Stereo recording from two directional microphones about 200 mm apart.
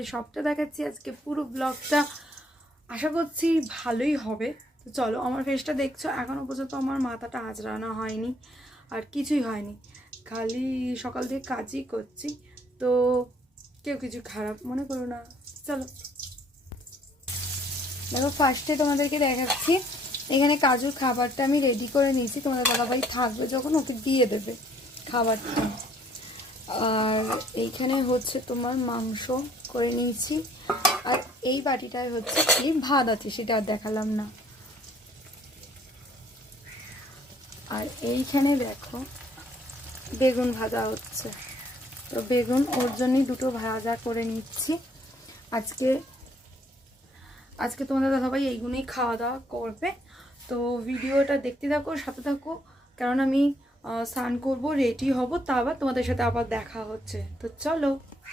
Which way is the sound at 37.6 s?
20° left (ahead or behind).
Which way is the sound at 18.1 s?
20° left (ahead or behind).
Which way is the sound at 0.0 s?
Centre (ahead or behind).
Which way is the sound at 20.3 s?
20° left (ahead or behind).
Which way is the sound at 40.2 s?
10° left (ahead or behind).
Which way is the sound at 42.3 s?
15° left (ahead or behind).